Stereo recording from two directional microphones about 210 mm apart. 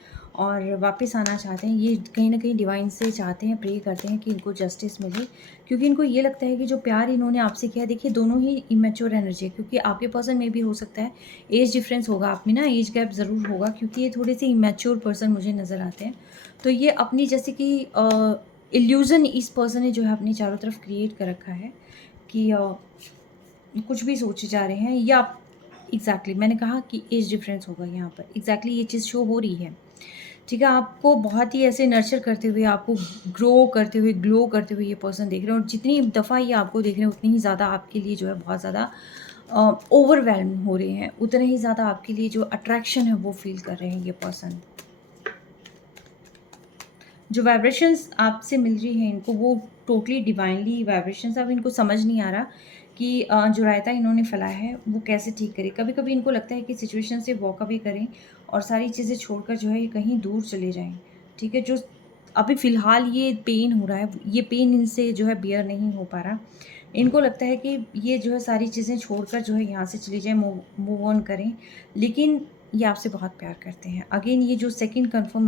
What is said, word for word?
और वापस आना चाहते हैं। ये कहीं ना कहीं डिवाइन से चाहते हैं, प्रे करते हैं कि इनको जस्टिस मिले, क्योंकि इनको ये लगता है कि जो प्यार इन्होंने आपसे किया, देखिए दोनों ही इमेच्योर एनर्जी है, क्योंकि आपके पर्सन में भी हो सकता है एज डिफरेंस होगा, आप में ना एज गैप ज़रूर होगा, क्योंकि ये थोड़े से इमेच्योर पर्सन मुझे नज़र आते हैं। तो ये अपनी जैसे कि इल्यूज़न इस पर्सन ने जो है अपनी चारों तरफ क्रिएट कर रखा है कि आ, कुछ भी सोचे जा रहे हैं, या एग्जैक्टली exactly, मैंने कहा कि एज डिफरेंस होगा यहाँ पर, एग्जैक्टली exactly ये चीज़ शो हो रही है। ठीक है, आपको बहुत ही ऐसे नर्चर करते हुए, आपको ग्रो करते हुए, ग्लो करते हुए ये पर्सन देख रहे हैं, और जितनी दफ़ा ये आपको देख रहे हैं उतनी ही ज़्यादा आपके लिए जो है बहुत ज़्यादा ओवरवेल्म हो रहे हैं, उतना ही ज़्यादा आपके लिए जो अट्रैक्शन है वो फील कर रहे हैं ये पर्सन। जो वाइब्रेशंस आपसे मिल रही हैं इनको, वो टोटली डिवाइनली वाइब्रेशंस। अब इनको समझ नहीं आ रहा कि जो रायता इन्होंने फैलाया है वो कैसे ठीक करे। कभी कभी इनको लगता है कि सिचुएशन से वॉक अवे करें और सारी चीज़ें छोड़कर जो है ये कहीं दूर चले जाएं। ठीक है, जो अभी फ़िलहाल ये पेन हो रहा है, ये पेन इनसे जो है बियर नहीं हो पा रहा। इनको लगता है कि ये जो है सारी चीज़ें छोड़कर जो है यहाँ से चली जाएं, मूव मूव ऑन करें, लेकिन ये आपसे बहुत प्यार करते हैं। अगेन ये जो सेकंड कन्फर्म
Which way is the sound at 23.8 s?
55° left (ahead or behind).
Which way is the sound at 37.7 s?
50° left (ahead or behind).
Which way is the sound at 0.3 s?
50° left (ahead or behind).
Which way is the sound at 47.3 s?
50° left (ahead or behind).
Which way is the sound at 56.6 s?
55° left (ahead or behind).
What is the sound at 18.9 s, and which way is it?
A woman's voice, 45° left (ahead or behind).